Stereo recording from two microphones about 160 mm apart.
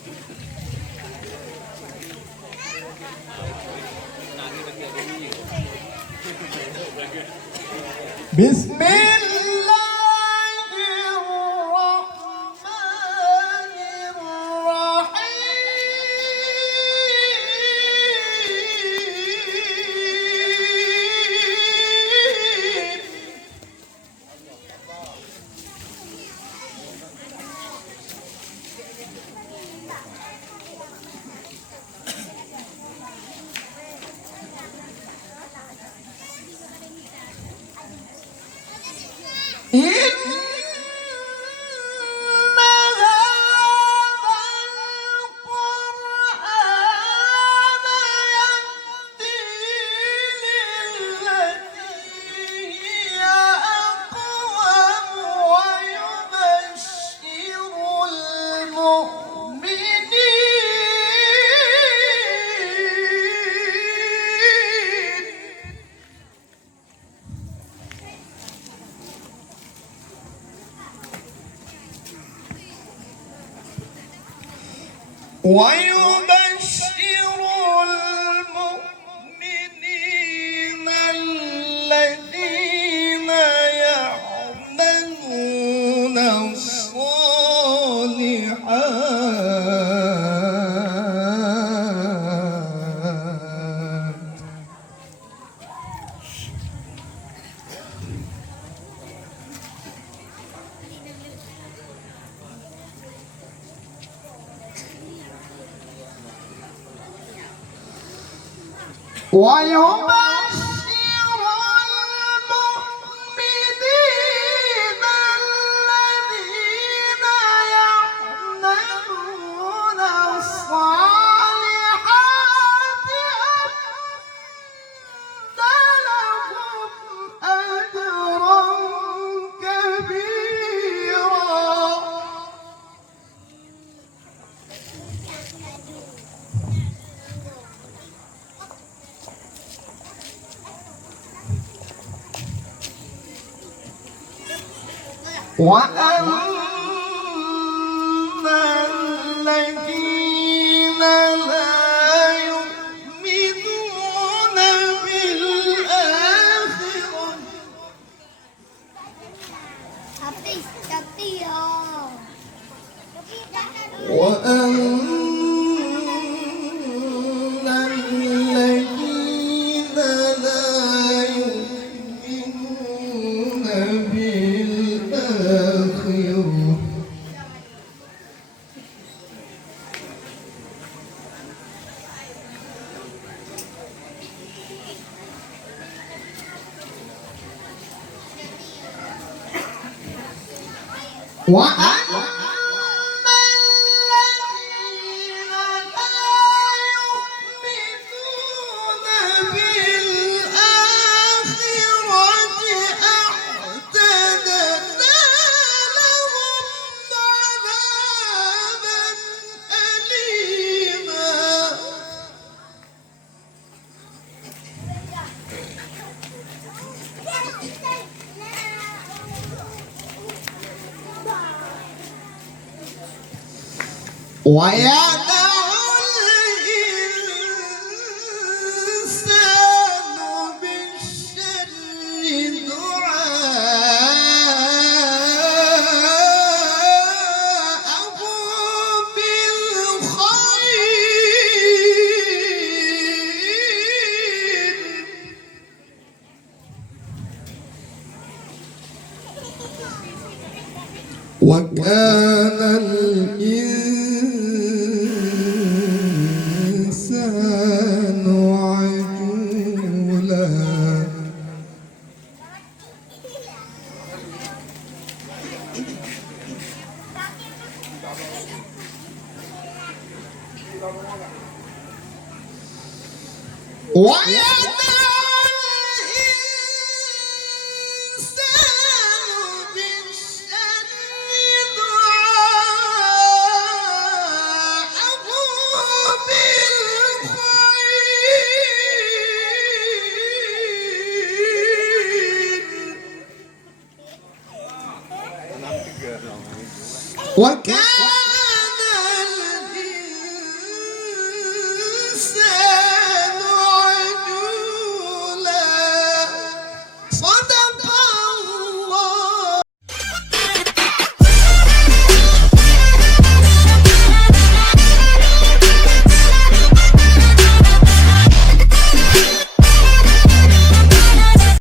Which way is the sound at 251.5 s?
60° right (ahead or behind).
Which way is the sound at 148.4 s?
55° right (ahead or behind).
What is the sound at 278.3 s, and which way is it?
Female singing, 60° right (ahead or behind).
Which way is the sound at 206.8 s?
60° right (ahead or behind).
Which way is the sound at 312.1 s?
Centre (ahead or behind).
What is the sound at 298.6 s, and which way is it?
Music, 60° right (ahead or behind).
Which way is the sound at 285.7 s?
65° right (ahead or behind).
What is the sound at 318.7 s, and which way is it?
Music, centre (ahead or behind).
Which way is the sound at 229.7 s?
60° right (ahead or behind).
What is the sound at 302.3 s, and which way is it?
Singing, 60° right (ahead or behind).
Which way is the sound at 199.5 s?
60° right (ahead or behind).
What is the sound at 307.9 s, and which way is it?
Female singing, 60° right (ahead or behind).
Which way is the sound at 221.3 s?
90° left.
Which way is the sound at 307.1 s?
60° right (ahead or behind).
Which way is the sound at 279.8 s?
60° right (ahead or behind).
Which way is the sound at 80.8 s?
90° right.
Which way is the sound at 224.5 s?
60° right (ahead or behind).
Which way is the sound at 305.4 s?
60° right (ahead or behind).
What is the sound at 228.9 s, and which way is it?
Music, 60° right (ahead or behind).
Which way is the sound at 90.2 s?
15° right (ahead or behind).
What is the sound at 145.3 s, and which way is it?
A man's voice, 60° right (ahead or behind).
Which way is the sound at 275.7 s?
60° right (ahead or behind).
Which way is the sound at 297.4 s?
60° right (ahead or behind).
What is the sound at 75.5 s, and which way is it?
Male singing, 60° right (ahead or behind).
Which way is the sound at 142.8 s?
65° right (ahead or behind).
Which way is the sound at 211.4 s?
60° right (ahead or behind).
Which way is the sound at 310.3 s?
Centre (ahead or behind).